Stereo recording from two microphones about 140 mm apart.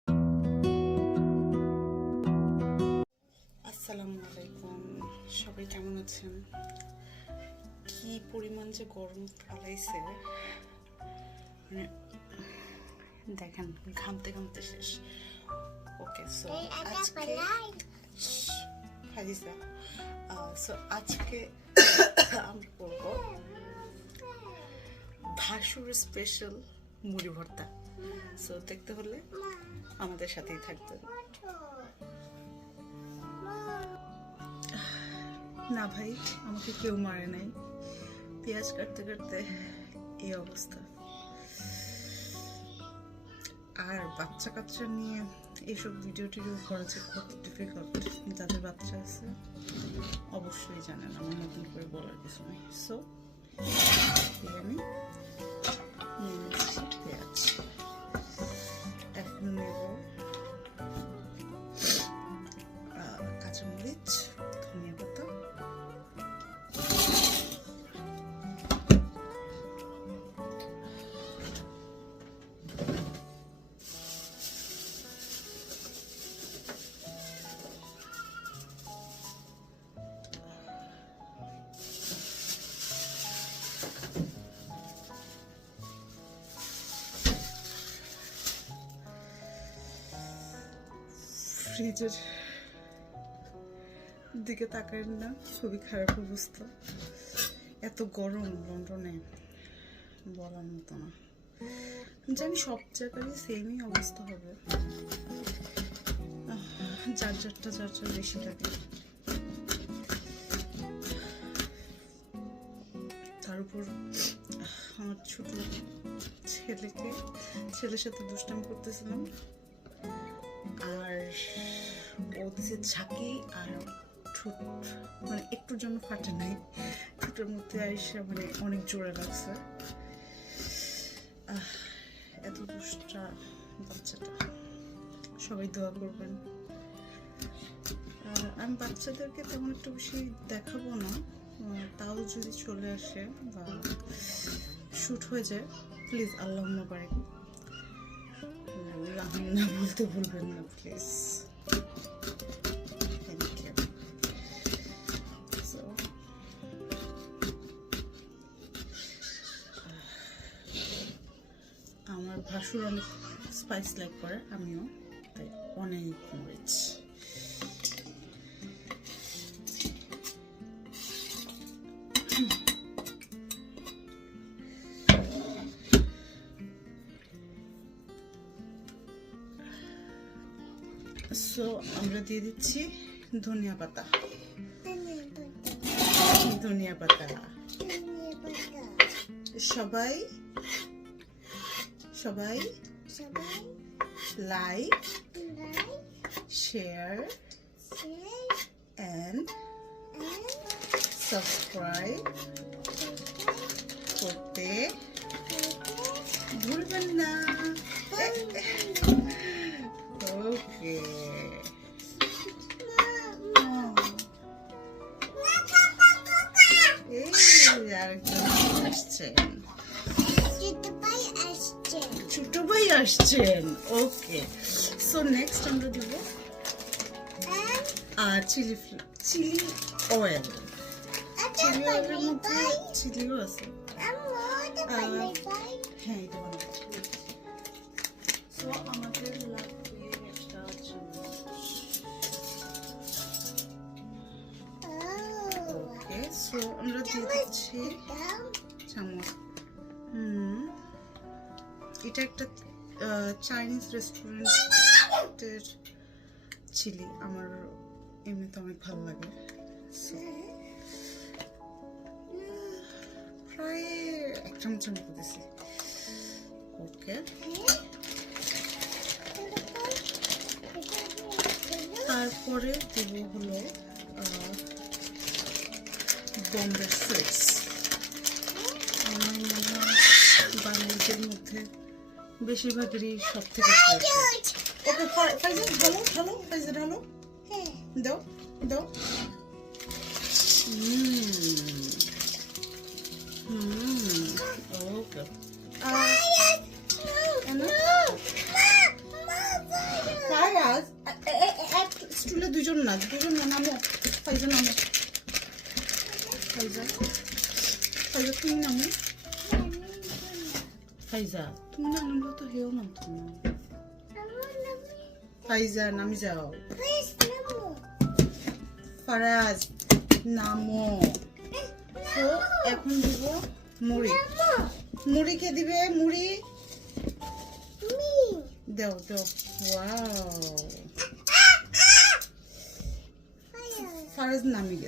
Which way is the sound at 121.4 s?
25° right (ahead or behind).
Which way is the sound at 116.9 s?
Centre (ahead or behind).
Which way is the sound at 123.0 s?
Centre (ahead or behind).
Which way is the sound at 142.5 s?
25° right (ahead or behind).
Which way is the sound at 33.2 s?
Centre (ahead or behind).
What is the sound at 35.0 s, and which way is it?
Music, 25° right (ahead or behind).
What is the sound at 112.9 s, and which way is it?
Music, centre (ahead or behind).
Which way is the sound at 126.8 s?
25° right (ahead or behind).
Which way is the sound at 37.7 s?
25° right (ahead or behind).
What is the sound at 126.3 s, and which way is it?
Music, centre (ahead or behind).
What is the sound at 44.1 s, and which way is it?
Speech, 20° right (ahead or behind).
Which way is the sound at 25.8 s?
25° right (ahead or behind).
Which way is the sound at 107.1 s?
25° right (ahead or behind).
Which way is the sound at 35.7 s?
25° right (ahead or behind).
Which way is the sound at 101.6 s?
20° right (ahead or behind).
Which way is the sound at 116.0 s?
Centre (ahead or behind).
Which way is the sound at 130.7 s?
25° right (ahead or behind).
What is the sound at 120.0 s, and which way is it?
Music, centre (ahead or behind).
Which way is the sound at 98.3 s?
5° right (ahead or behind).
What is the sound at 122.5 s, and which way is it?
A woman's voice, 25° right (ahead or behind).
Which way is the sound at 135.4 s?
25° right (ahead or behind).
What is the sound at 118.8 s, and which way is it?
Speech, 25° right (ahead or behind).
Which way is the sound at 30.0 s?
30° right (ahead or behind).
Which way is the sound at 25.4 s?
30° right (ahead or behind).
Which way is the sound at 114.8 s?
25° right (ahead or behind).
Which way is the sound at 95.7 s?
20° right (ahead or behind).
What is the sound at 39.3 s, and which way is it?
Speech, 20° right (ahead or behind).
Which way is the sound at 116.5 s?
25° right (ahead or behind).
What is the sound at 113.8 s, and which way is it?
Speech, centre (ahead or behind).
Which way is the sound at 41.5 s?
20° right (ahead or behind).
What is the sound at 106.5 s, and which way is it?
Music, 25° right (ahead or behind).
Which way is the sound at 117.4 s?
25° right (ahead or behind).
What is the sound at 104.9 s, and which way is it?
Music, 30° left (ahead or behind).